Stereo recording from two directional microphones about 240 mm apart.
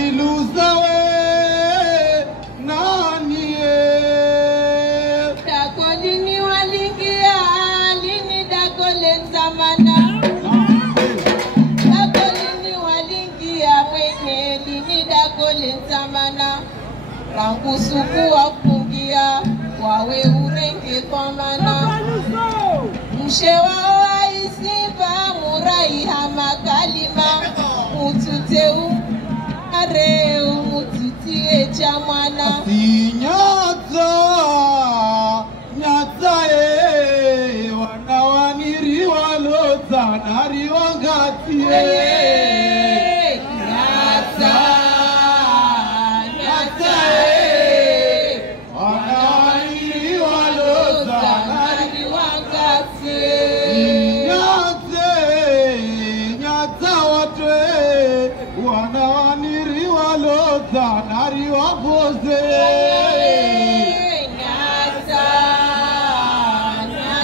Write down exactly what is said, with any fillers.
lose the way, nani e. Dako dini walingia, lini dako lenza mana. Dako dini walingia, wene lini dako lenza mana. Rangu suku wapungia, wawe urenge kwa mana. Mshewa wa isimba, murai hama kalima. Mututeu areu mutitie chamwana Nyatza Nyatza e Wanawaniri waloza Nari wangati e Nyatza Nyatza e Wanawaniri waloza Nari wangati e Nyatza Nyatza watwe Wanawaniri waloza Nari waboze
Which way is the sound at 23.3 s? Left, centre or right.
Centre.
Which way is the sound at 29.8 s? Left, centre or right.
Centre.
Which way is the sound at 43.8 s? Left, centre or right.
Left.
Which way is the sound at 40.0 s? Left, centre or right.
Left.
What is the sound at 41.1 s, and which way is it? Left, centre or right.
Music, left.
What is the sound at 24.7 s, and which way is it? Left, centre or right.
Music, centre.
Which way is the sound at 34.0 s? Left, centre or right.
Centre.